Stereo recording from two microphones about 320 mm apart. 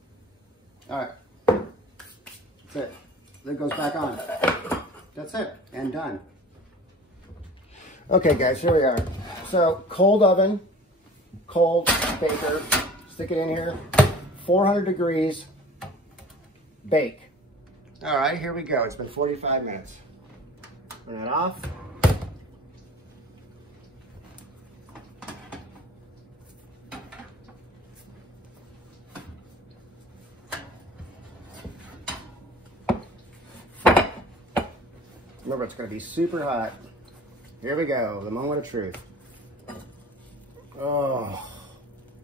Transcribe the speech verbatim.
All right, that's it. Lid goes back on. That's it, and done. Okay guys, here we are. So cold oven, cold baker, stick it in here, four hundred degrees, bake. All right, here we go. It's been forty-five minutes. Turn that off. Remember, it's going to be super hot. Here we go, the moment of truth. Oh.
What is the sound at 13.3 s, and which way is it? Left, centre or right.
Speech, centre.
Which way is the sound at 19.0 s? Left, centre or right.
Centre.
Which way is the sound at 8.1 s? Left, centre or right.
Left.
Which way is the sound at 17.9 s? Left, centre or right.
Centre.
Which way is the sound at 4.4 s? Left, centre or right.
Centre.